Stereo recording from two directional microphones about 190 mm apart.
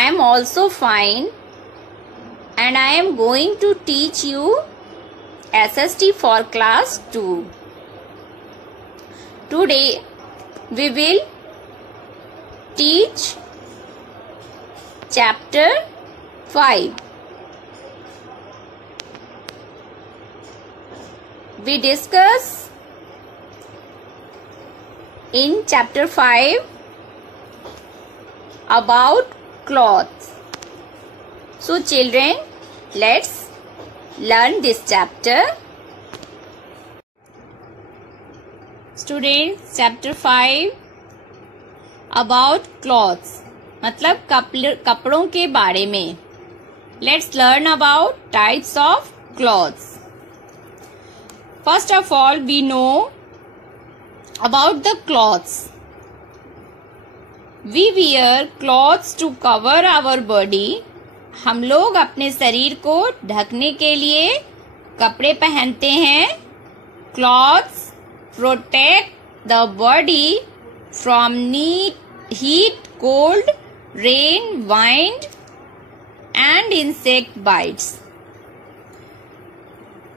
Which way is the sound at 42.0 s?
30° right (ahead or behind).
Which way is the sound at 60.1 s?
35° right (ahead or behind).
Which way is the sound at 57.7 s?
35° right (ahead or behind).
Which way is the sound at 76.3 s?
35° right (ahead or behind).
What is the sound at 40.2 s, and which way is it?
A woman's voice, 30° right (ahead or behind).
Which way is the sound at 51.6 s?
35° right (ahead or behind).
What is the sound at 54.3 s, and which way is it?
A woman's voice, 30° right (ahead or behind).